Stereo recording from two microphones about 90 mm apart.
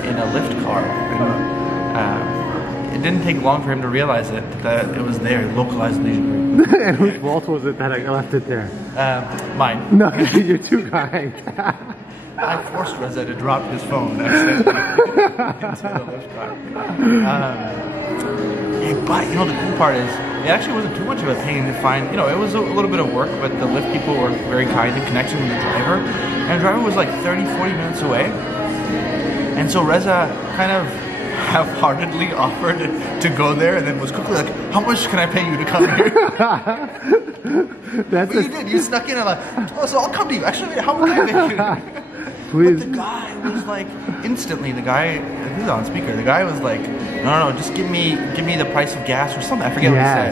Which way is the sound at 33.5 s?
10° right (ahead or behind).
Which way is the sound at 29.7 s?
15° right (ahead or behind).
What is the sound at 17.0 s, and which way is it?
A man's voice, 20° right (ahead or behind).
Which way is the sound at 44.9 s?
15° right (ahead or behind).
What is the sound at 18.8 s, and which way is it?
A man's voice, 15° right (ahead or behind).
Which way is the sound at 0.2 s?
15° right (ahead or behind).